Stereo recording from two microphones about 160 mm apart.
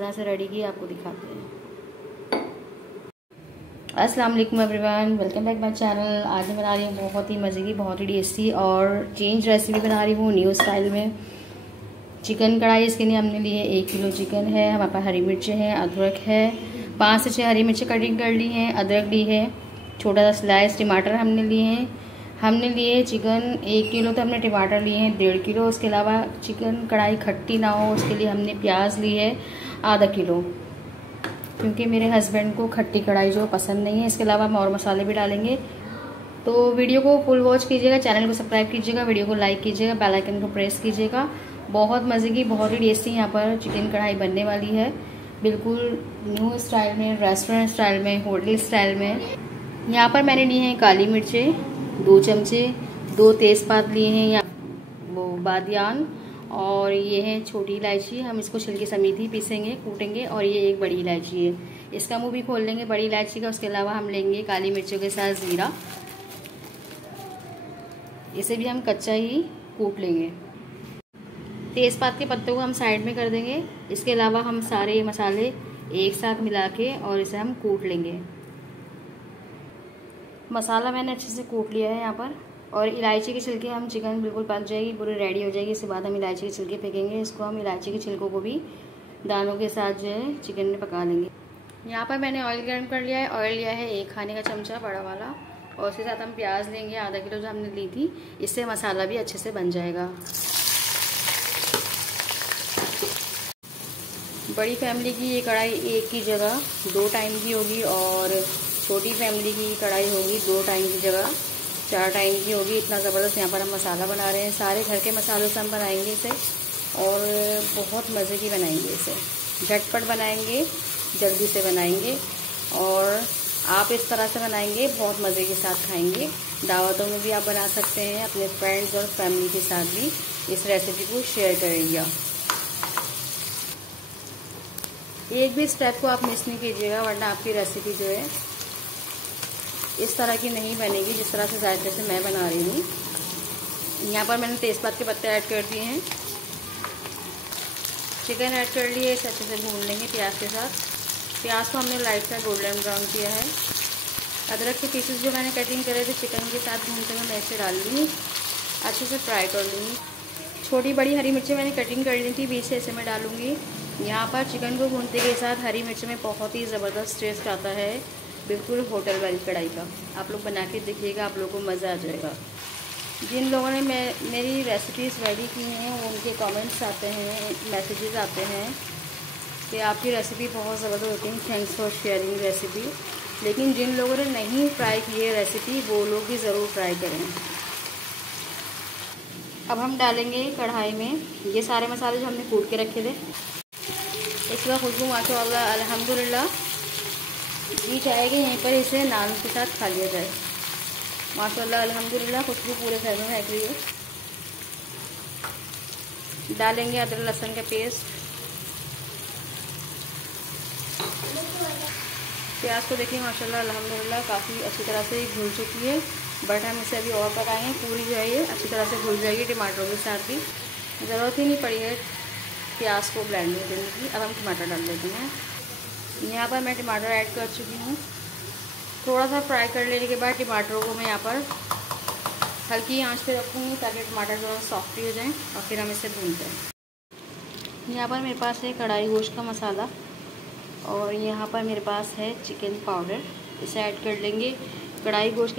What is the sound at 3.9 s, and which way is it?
A woman's voice, 10° right (ahead or behind).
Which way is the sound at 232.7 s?
5° right (ahead or behind).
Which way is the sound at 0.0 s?
5° right (ahead or behind).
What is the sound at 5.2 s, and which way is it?
A woman's voice, 25° right (ahead or behind).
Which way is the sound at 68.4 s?
Centre (ahead or behind).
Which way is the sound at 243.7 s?
5° left (ahead or behind).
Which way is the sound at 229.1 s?
10° right (ahead or behind).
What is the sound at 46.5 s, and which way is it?
A woman's voice, 25° right (ahead or behind).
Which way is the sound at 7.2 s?
10° right (ahead or behind).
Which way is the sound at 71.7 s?
5° right (ahead or behind).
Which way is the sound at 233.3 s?
15° right (ahead or behind).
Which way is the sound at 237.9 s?
5° left (ahead or behind).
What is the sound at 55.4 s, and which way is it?
Speech, 10° right (ahead or behind).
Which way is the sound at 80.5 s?
10° right (ahead or behind).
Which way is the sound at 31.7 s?
5° right (ahead or behind).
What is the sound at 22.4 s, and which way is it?
A woman's voice, centre (ahead or behind).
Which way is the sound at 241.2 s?
Centre (ahead or behind).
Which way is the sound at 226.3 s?
5° right (ahead or behind).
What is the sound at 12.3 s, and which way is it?
A woman's voice, 5° right (ahead or behind).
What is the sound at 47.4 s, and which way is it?
A woman's voice, 10° right (ahead or behind).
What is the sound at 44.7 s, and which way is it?
A woman's voice, 10° right (ahead or behind).